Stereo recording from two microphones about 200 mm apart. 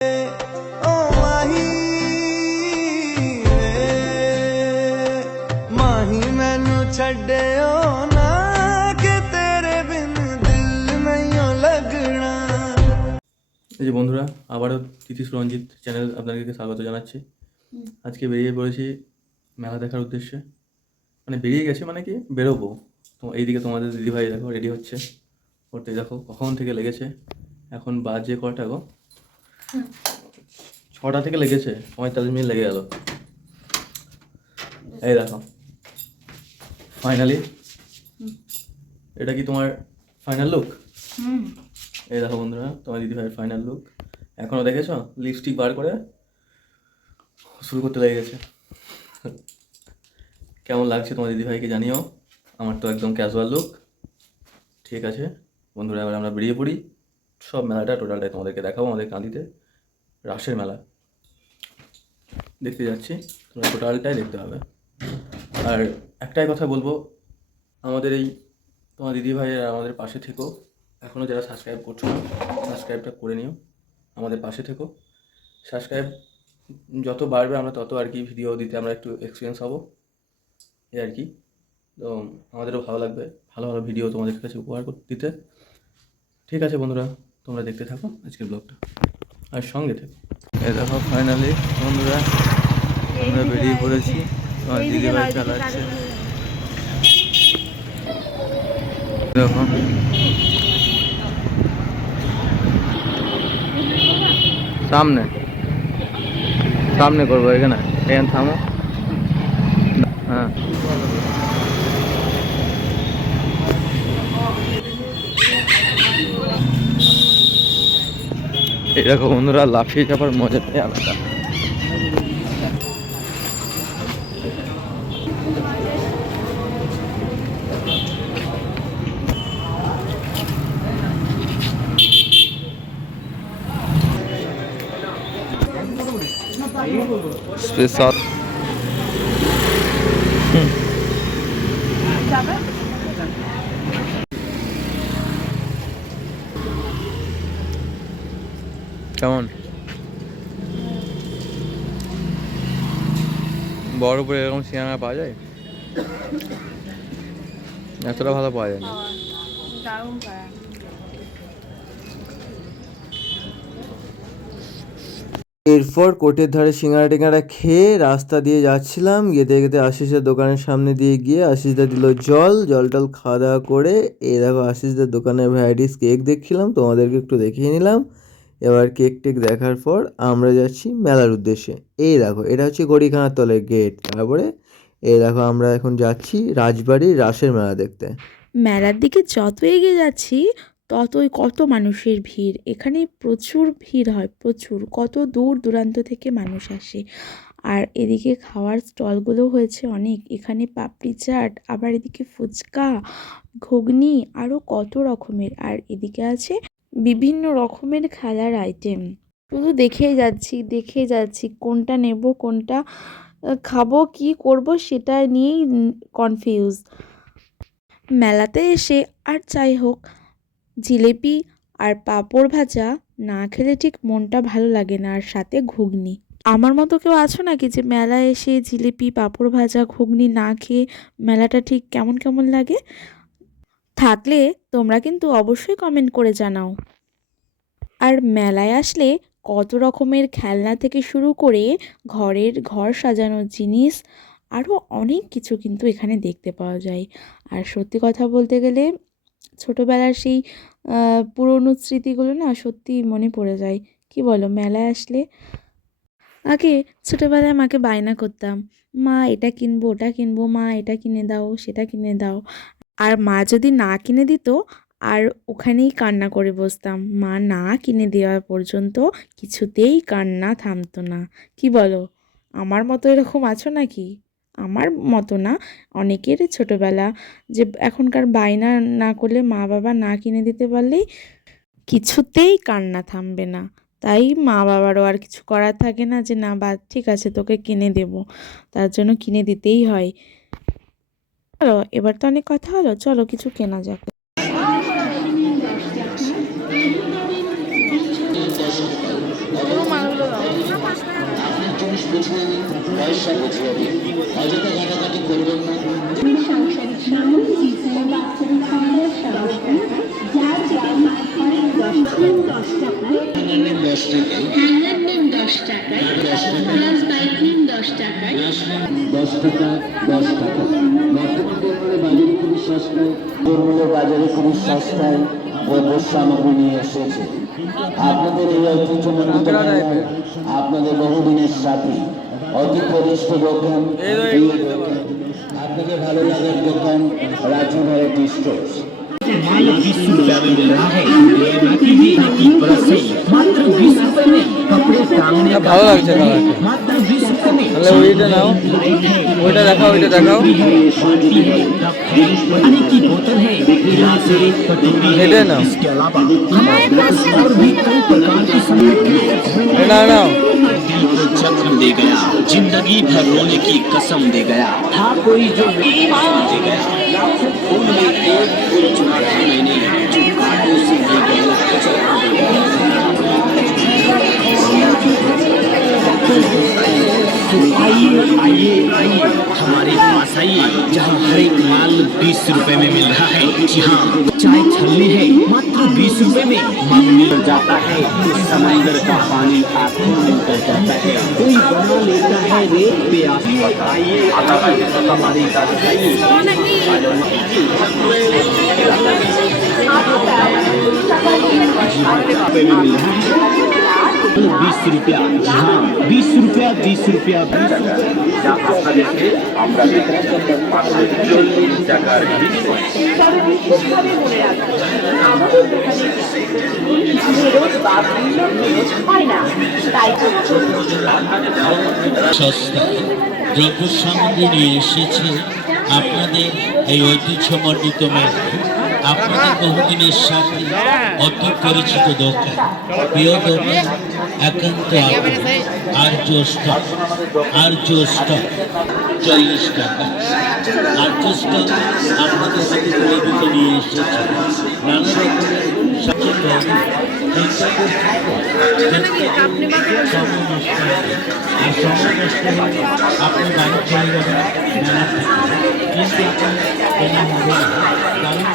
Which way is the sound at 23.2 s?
15° right (ahead or behind).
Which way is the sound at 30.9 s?
15° right (ahead or behind).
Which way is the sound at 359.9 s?
Centre (ahead or behind).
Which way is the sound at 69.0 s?
20° right (ahead or behind).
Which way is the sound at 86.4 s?
20° right (ahead or behind).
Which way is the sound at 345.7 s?
10° right (ahead or behind).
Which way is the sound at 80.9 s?
15° right (ahead or behind).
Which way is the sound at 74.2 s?
20° right (ahead or behind).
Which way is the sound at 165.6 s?
45° left (ahead or behind).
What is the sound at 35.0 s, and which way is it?
Speech, 25° right (ahead or behind).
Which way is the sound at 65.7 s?
20° right (ahead or behind).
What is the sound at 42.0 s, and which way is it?
Speech, 30° right (ahead or behind).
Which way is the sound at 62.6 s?
20° right (ahead or behind).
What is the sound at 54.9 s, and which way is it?
Speech, 20° right (ahead or behind).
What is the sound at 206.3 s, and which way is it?
Speech, 40° left (ahead or behind).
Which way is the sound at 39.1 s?
25° right (ahead or behind).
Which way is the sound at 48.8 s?
25° right (ahead or behind).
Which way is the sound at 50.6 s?
25° right (ahead or behind).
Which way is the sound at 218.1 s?
75° left (ahead or behind).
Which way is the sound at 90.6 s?
20° left (ahead or behind).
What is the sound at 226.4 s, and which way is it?
Speech, 70° left (ahead or behind).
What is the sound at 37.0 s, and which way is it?
Speech, 20° right (ahead or behind).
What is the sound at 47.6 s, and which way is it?
Speech, 25° right (ahead or behind).